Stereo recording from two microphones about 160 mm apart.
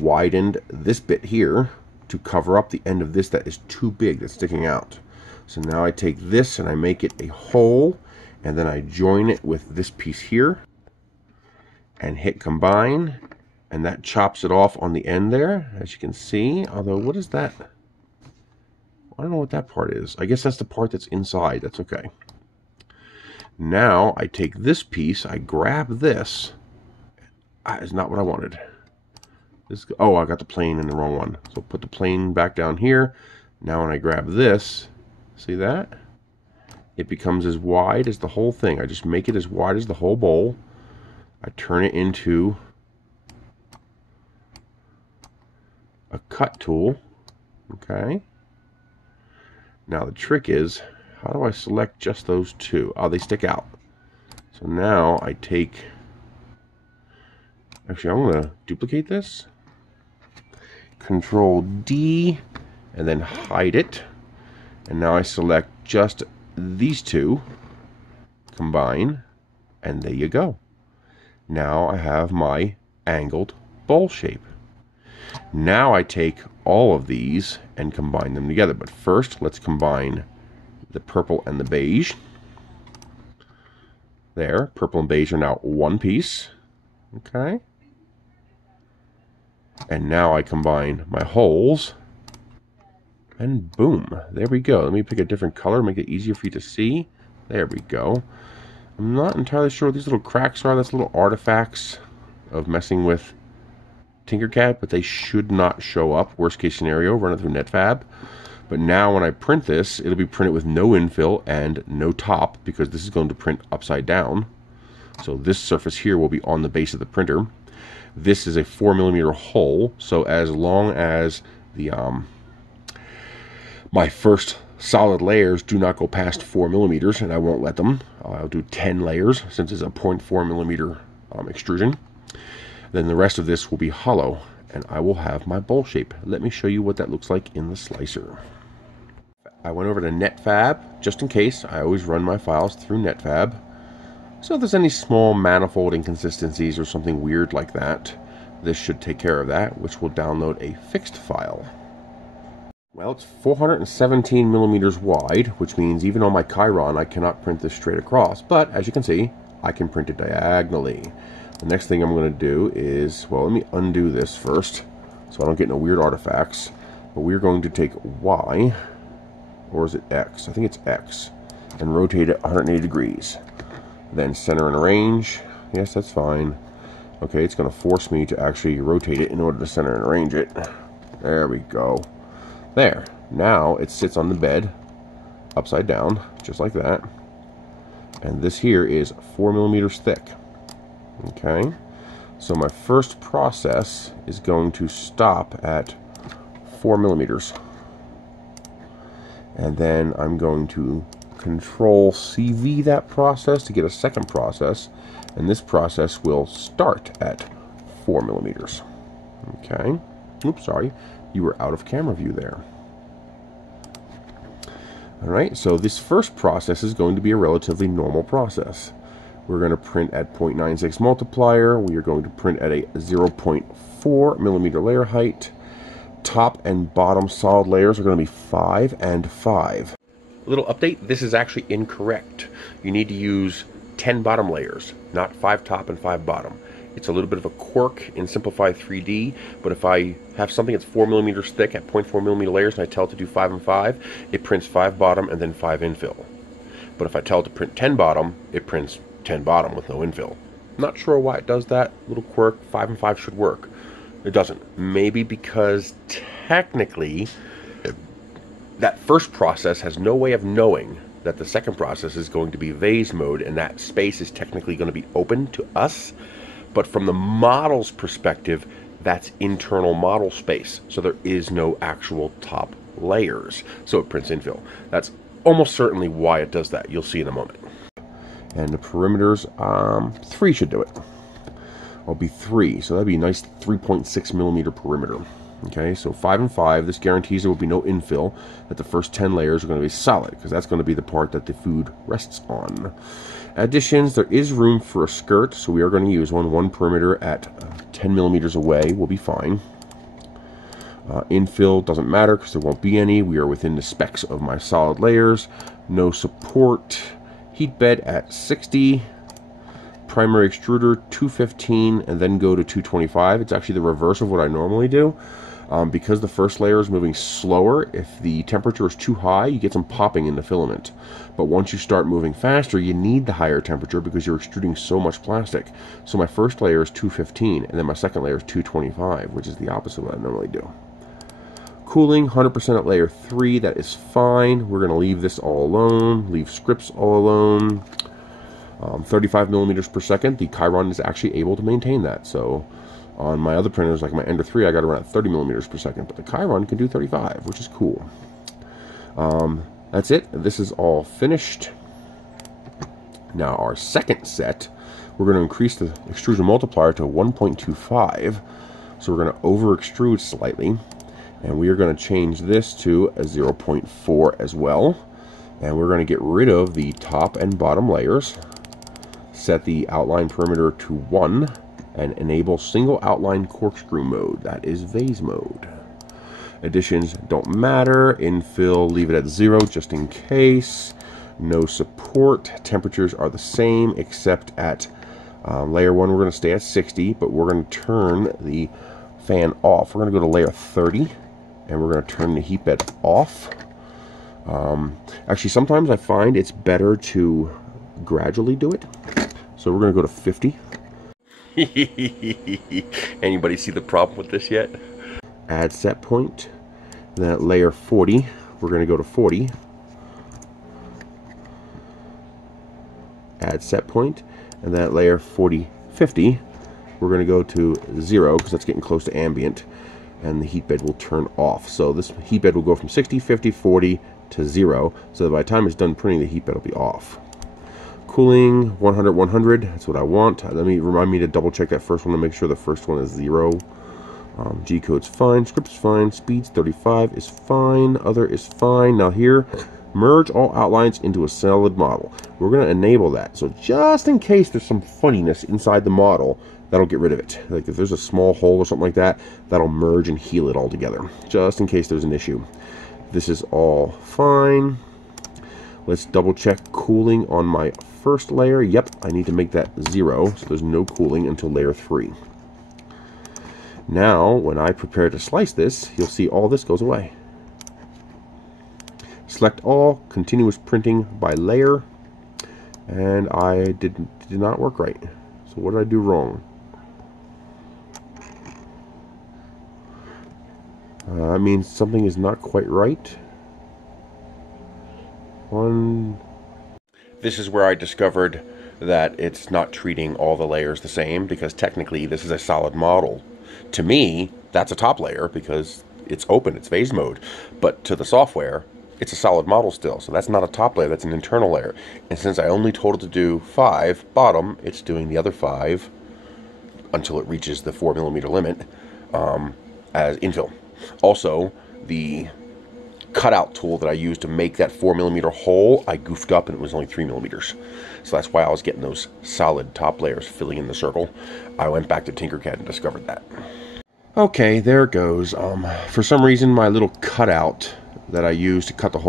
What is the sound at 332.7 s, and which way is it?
Speech, 5° right (ahead or behind).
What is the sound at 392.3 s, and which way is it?
A man's voice, 5° right (ahead or behind).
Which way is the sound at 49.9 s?
5° left (ahead or behind).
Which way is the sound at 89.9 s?
Centre (ahead or behind).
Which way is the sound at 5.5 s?
20° left (ahead or behind).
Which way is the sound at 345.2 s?
10° right (ahead or behind).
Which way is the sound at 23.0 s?
Centre (ahead or behind).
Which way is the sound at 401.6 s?
5° right (ahead or behind).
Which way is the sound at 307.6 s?
5° right (ahead or behind).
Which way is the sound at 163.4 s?
30° left (ahead or behind).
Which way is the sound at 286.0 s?
20° left (ahead or behind).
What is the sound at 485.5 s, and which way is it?
Speech, 5° left (ahead or behind).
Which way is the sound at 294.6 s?
10° right (ahead or behind).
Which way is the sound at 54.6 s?
Centre (ahead or behind).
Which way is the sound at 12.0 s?
Centre (ahead or behind).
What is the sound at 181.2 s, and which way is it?
Speech, 30° left (ahead or behind).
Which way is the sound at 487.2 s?
5° right (ahead or behind).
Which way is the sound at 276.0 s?
10° right (ahead or behind).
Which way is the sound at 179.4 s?
15° left (ahead or behind).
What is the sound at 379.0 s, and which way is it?
Speech, centre (ahead or behind).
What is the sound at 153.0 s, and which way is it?
Speech, 40° left (ahead or behind).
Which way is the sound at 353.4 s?
5° right (ahead or behind).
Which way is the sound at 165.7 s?
25° left (ahead or behind).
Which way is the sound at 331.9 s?
25° left (ahead or behind).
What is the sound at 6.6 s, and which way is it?
Speech, 5° left (ahead or behind).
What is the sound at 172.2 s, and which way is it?
Speech, 20° left (ahead or behind).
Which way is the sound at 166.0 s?
35° left (ahead or behind).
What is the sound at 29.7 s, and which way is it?
Speech, centre (ahead or behind).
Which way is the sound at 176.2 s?
25° left (ahead or behind).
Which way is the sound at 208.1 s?
10° right (ahead or behind).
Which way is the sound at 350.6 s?
10° right (ahead or behind).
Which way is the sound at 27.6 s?
Centre (ahead or behind).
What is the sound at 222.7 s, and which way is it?
Speech, 10° right (ahead or behind).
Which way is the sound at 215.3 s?
35° left (ahead or behind).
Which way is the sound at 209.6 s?
40° left (ahead or behind).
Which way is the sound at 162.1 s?
35° left (ahead or behind).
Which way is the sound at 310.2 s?
5° right (ahead or behind).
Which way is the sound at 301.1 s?
10° right (ahead or behind).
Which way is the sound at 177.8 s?
45° left (ahead or behind).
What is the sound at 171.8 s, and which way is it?
Speech, 35° left (ahead or behind).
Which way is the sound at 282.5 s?
5° right (ahead or behind).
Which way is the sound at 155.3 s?
30° left (ahead or behind).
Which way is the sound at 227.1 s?
5° right (ahead or behind).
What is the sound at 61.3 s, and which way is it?
Speech, 5° left (ahead or behind).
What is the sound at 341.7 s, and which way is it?
Speech, 5° right (ahead or behind).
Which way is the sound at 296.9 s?
10° right (ahead or behind).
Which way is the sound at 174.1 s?
35° left (ahead or behind).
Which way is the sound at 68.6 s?
Centre (ahead or behind).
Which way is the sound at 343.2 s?
10° right (ahead or behind).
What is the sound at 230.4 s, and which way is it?
Speech, 10° right (ahead or behind).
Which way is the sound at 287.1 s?
5° right (ahead or behind).